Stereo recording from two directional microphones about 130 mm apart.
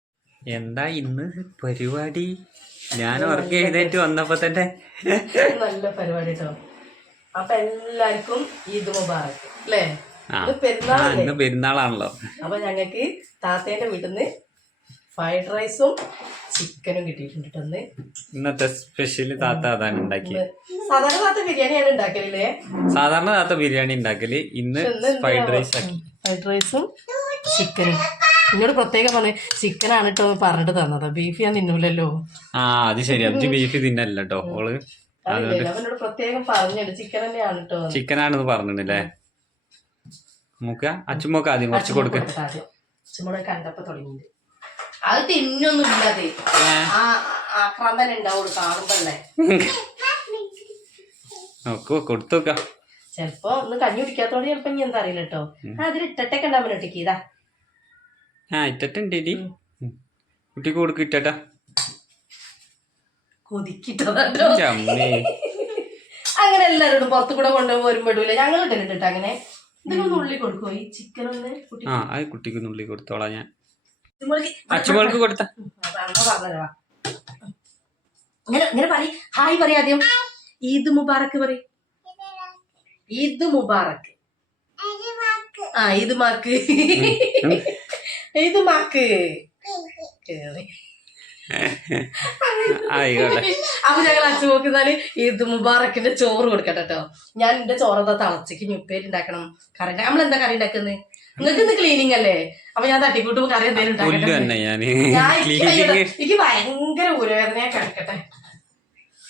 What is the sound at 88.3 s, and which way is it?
A woman's voice, 5° right (ahead or behind).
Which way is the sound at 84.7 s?
15° right (ahead or behind).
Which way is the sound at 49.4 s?
5° right (ahead or behind).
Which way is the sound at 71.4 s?
5° right (ahead or behind).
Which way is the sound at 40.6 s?
10° right (ahead or behind).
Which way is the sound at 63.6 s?
Centre (ahead or behind).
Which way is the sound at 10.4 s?
15° right (ahead or behind).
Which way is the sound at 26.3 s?
40° left (ahead or behind).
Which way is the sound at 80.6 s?
Centre (ahead or behind).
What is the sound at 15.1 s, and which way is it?
Speech, 5° right (ahead or behind).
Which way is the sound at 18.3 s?
15° right (ahead or behind).